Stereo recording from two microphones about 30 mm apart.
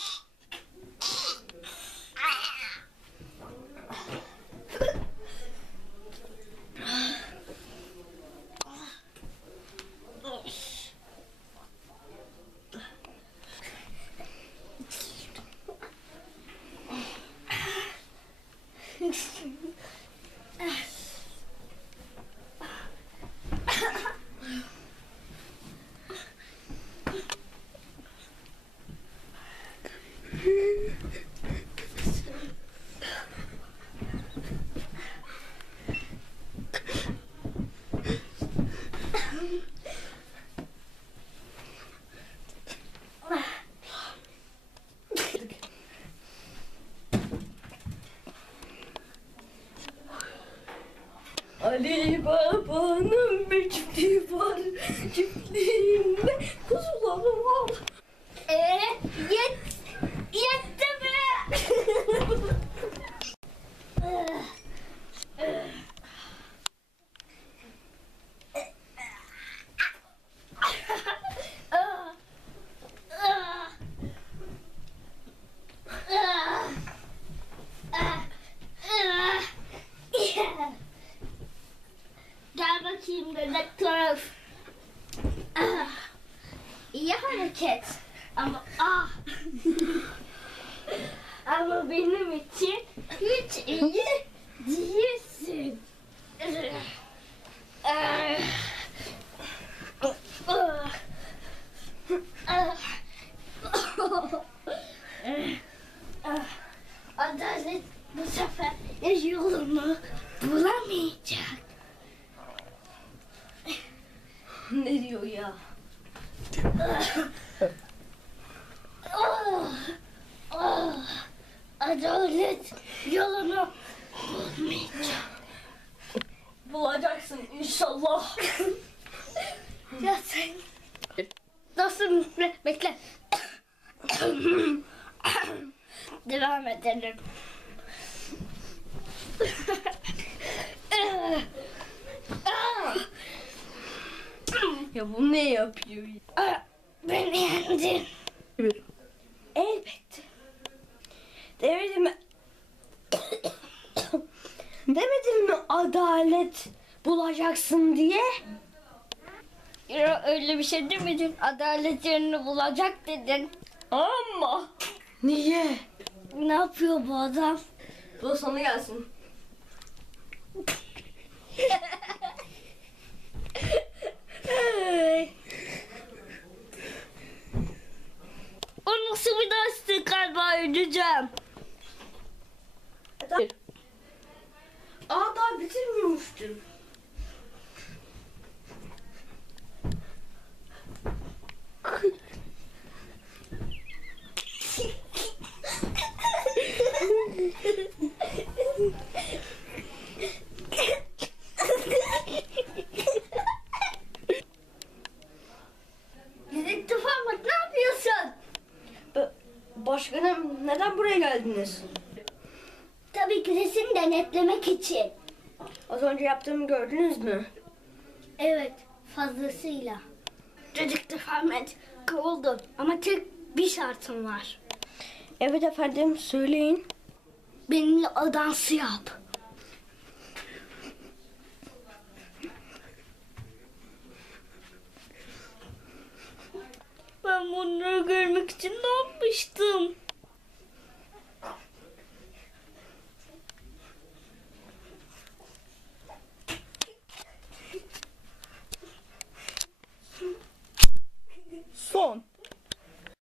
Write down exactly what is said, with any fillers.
Ali Baba'nın bir çiftliği var. Çiftliğinde kuzuları var. Eee yet, yetti mi? Gel bakayım dedektör. Ah, iyi hareket. Ama ah. Ama benim için hiç iyi değilsin. Ah. Ah. Ah. Ah. Adalet bu sefer yolunu bulamayacak. Ne diyor ya? Oh, oh, adalet yolunu bulmayacak. Bulacaksın inşallah. Ya sen nasıl? Bekle. Devam edelim. Ya bu ne yapıyor? Aa, beni yendin. Elbette. Demedim mi? Demedim mi adalet bulacaksın diye? Ya öyle bir şey demedin. Adalet yerini bulacak dedin. Ama niye? Ne yapıyor bu adam? Bu da sana gelsin. O nasıl bir dersti galiba öleceğim. Aa daha bitirmiyormuştun. Dedektif Ahmet ne yapıyorsun? Başkanım neden buraya geldiniz? Tabii ki resim denetlemek için. Az önce yaptığımı gördünüz mü? Evet, fazlasıyla. Dedektif Ahmet kovuldun ama tek bir şartım var. Evet efendim, söyleyin. Benimle o dansı yap. Ben bunları görmek için ne yapmıştım? Son.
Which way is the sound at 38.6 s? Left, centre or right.
Centre.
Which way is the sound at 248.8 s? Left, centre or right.
Centre.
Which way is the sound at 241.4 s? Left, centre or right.
Centre.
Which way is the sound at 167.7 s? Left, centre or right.
Centre.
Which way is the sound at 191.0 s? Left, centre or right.
Centre.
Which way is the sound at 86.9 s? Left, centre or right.
Centre.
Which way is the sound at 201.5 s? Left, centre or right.
Left.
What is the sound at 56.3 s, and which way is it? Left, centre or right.
Speech, centre.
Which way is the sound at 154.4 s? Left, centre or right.
Centre.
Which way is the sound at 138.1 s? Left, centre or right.
Centre.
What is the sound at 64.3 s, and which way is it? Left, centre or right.
Babbling, centre.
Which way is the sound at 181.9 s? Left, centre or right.
Centre.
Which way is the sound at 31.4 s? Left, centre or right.
Centre.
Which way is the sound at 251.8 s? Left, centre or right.
Centre.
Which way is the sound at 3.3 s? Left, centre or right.
Centre.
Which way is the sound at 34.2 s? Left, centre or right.
Centre.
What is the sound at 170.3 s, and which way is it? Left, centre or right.
Finger snapping, left.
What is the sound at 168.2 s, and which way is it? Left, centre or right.
Speech, centre.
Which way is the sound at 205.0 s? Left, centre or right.
Centre.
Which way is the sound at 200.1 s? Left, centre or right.
Left.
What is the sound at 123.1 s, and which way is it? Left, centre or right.
A woman's voice, centre.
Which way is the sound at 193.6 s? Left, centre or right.
Centre.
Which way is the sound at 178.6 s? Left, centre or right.
Centre.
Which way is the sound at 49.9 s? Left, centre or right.
Centre.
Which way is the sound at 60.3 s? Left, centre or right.
Centre.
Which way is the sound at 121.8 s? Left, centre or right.
Centre.